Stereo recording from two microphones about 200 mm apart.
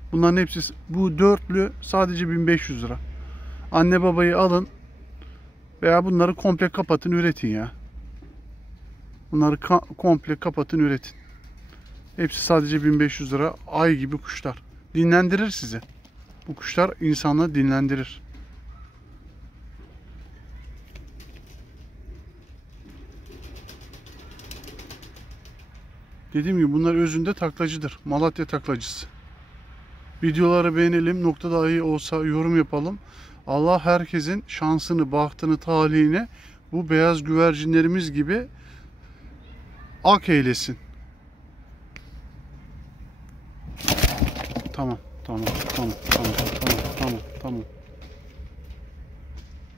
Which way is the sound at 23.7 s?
35° left (ahead or behind).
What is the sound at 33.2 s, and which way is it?
Speech, centre (ahead or behind).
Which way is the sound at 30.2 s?
5° right (ahead or behind).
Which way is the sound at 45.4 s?
15° right (ahead or behind).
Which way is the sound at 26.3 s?
10° right (ahead or behind).